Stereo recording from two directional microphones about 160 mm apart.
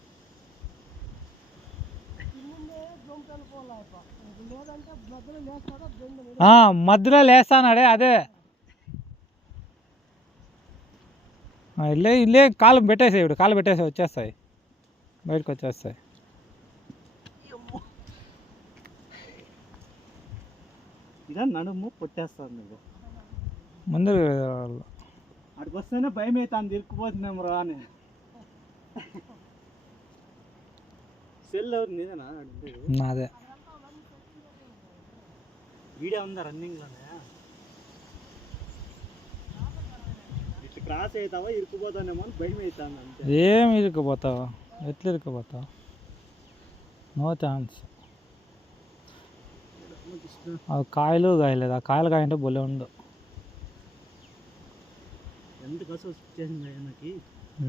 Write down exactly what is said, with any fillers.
మధ్యలో లేస్తానాడే అదే ఇల్లే ఇల్లే కాలు పెట్టేసాయి ఇప్పుడు కాలు పెట్టేసి వచ్చేస్తాయి బయటకు వచ్చేస్తాయి. ఇలా నడుము పొట్టేస్తాను నువ్వు ముందు అక్కడికి వస్తేనే భయం అవుతాను ఇరుక్కుపోతున్నాము రా అని. సెల్ ఎవరు నీదేనా? నాదే. వీడియో ఉందా రన్నింగ్లోనే? ఇట్లా క్రాస్ అవుతావా ఇరుక్కుపోతానేమో అని భయం అవుతాను అంతే. ఏం ఇరుక్కుపోతావా? ఎట్లా ఇరుక్కుపోతావు? No chance. అది కాయలు కాయలేదు. ఆ కాయలు కాయంటే బొల్లే ఉండు. ఎంత కసు వచ్చేసింది నాకు.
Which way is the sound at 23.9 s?
35° left (ahead or behind).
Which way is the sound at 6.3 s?
40° left (ahead or behind).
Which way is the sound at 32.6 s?
40° left (ahead or behind).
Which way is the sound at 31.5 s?
50° left (ahead or behind).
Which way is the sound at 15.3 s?
40° left (ahead or behind).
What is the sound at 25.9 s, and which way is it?
Speech, 20° left (ahead or behind).